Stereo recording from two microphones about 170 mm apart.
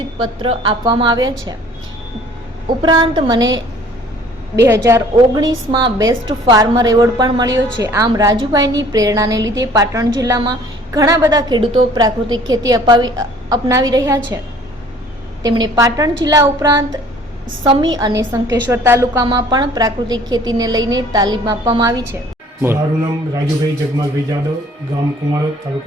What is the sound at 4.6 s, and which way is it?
A woman's voice, 15° right (ahead or behind).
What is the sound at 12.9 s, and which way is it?
A woman's voice, 25° right (ahead or behind).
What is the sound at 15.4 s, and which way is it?
A woman's voice, 25° right (ahead or behind).